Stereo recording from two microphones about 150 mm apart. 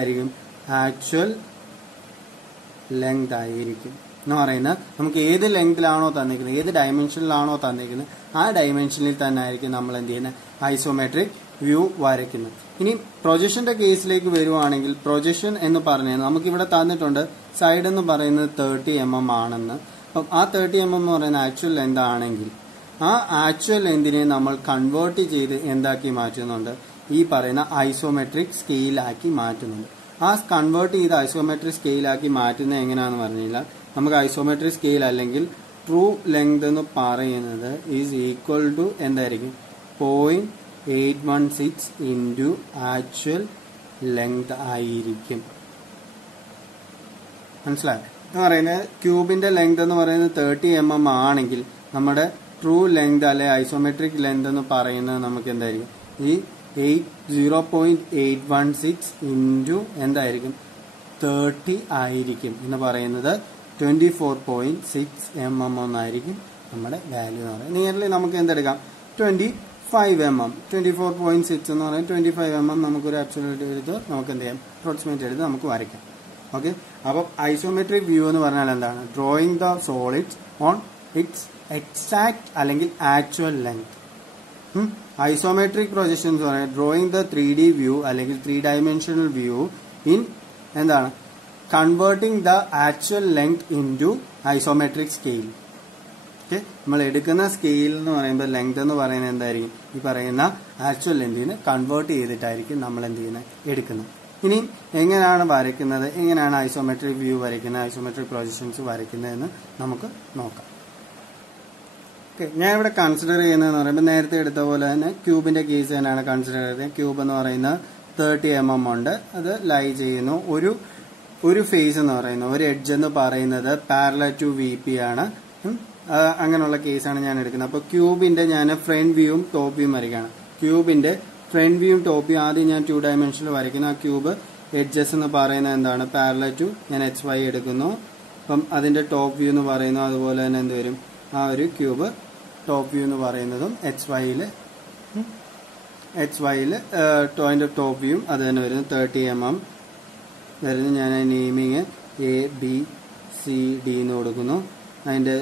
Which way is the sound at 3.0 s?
30° right (ahead or behind).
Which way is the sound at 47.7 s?
30° right (ahead or behind).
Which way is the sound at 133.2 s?
30° right (ahead or behind).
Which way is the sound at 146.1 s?
25° right (ahead or behind).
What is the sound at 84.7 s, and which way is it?
Speech, 25° right (ahead or behind).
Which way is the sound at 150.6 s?
30° right (ahead or behind).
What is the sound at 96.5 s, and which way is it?
Speech, 25° right (ahead or behind).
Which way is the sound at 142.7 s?
25° right (ahead or behind).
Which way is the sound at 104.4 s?
25° right (ahead or behind).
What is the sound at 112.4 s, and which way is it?
Speech, 20° right (ahead or behind).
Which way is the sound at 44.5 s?
35° right (ahead or behind).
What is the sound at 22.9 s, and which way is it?
Speech, 30° right (ahead or behind).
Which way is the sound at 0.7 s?
30° right (ahead or behind).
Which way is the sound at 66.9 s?
30° right (ahead or behind).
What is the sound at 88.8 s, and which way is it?
Speech, 25° right (ahead or behind).